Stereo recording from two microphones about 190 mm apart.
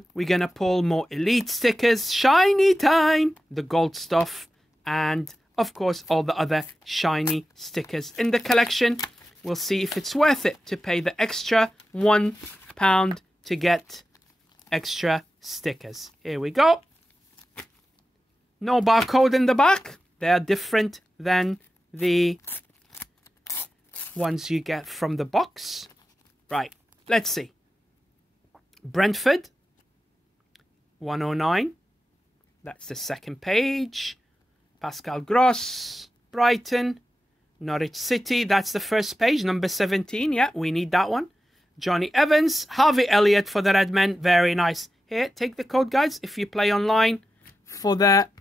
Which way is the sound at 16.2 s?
Centre (ahead or behind).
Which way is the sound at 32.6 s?
5° left (ahead or behind).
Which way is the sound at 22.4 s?
10° left (ahead or behind).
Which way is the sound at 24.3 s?
Centre (ahead or behind).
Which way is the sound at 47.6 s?
20° left (ahead or behind).